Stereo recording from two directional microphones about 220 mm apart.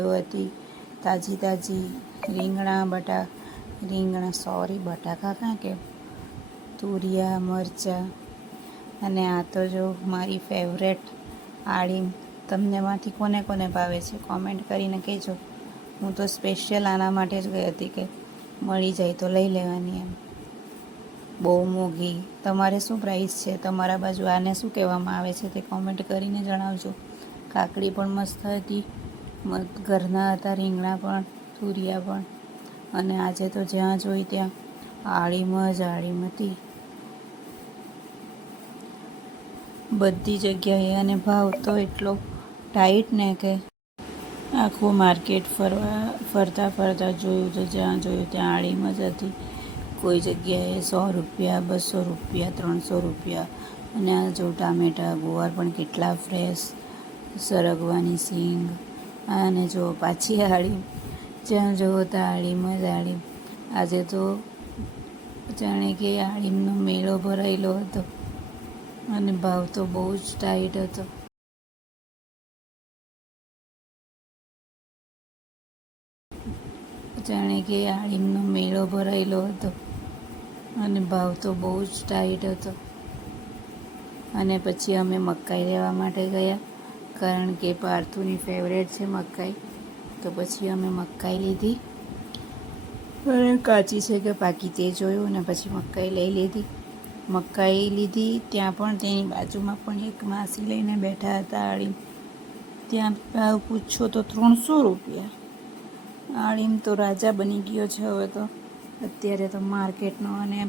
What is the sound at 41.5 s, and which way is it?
Speech, centre (ahead or behind).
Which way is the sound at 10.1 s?
20° right (ahead or behind).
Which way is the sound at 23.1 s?
15° right (ahead or behind).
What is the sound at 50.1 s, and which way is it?
Speech, 20° right (ahead or behind).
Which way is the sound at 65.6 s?
20° right (ahead or behind).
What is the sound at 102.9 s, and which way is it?
Speech, 20° right (ahead or behind).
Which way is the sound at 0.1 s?
15° right (ahead or behind).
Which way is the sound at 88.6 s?
10° right (ahead or behind).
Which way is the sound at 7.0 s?
15° right (ahead or behind).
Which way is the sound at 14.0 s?
Centre (ahead or behind).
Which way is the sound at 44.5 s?
25° right (ahead or behind).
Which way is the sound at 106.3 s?
20° right (ahead or behind).